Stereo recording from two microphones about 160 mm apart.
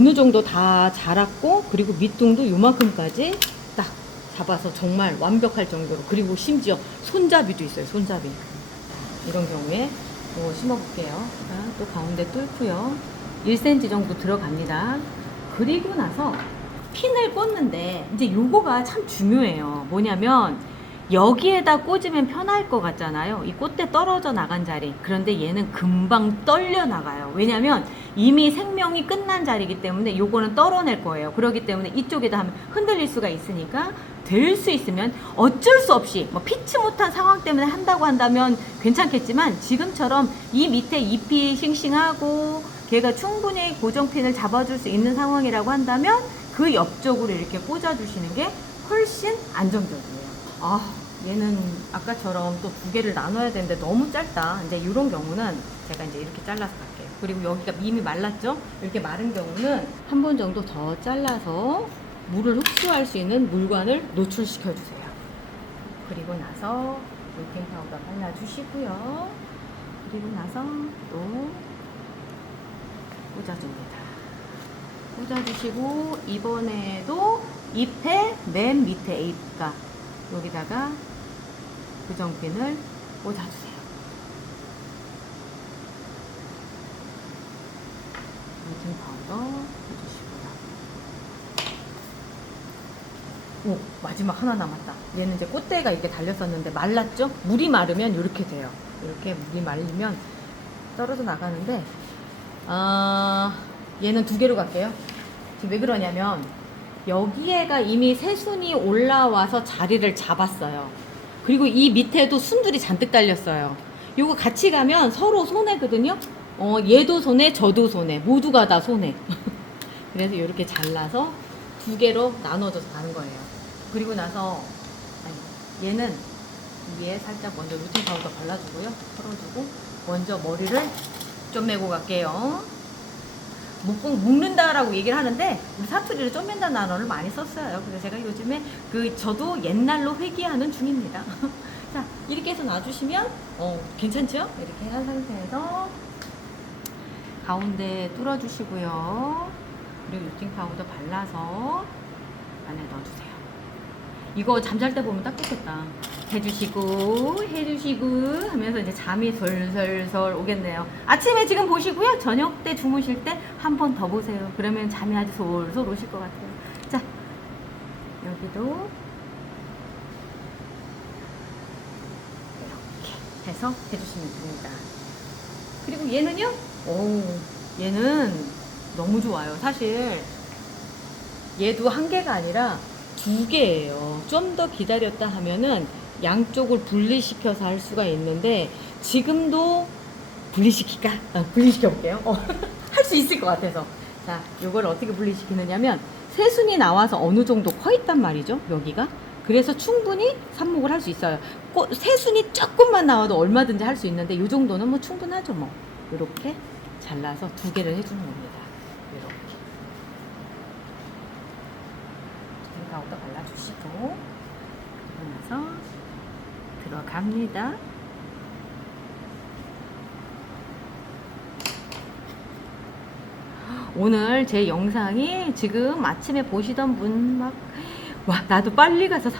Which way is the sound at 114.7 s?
45° left (ahead or behind).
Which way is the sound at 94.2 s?
15° left (ahead or behind).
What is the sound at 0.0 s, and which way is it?
A woman's voice, 40° left (ahead or behind).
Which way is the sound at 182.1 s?
20° left (ahead or behind).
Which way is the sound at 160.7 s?
10° left (ahead or behind).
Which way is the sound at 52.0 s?
10° left (ahead or behind).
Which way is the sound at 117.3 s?
50° left (ahead or behind).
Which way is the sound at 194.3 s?
10° left (ahead or behind).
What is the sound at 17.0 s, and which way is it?
A woman's voice, 35° left (ahead or behind).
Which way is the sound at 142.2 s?
30° left (ahead or behind).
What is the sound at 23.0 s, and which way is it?
A woman's voice, 5° left (ahead or behind).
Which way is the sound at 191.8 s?
25° left (ahead or behind).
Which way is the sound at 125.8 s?
15° left (ahead or behind).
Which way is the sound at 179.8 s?
15° right (ahead or behind).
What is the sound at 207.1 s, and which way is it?
A woman's voice, 30° left (ahead or behind).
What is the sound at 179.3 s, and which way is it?
Speech, 5° left (ahead or behind).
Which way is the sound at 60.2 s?
25° left (ahead or behind).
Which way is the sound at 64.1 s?
30° left (ahead or behind).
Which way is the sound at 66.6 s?
5° left (ahead or behind).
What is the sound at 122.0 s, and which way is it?
Speech, 35° left (ahead or behind).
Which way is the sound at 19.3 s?
5° left (ahead or behind).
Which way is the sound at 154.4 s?
5° left (ahead or behind).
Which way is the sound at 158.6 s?
5° left (ahead or behind).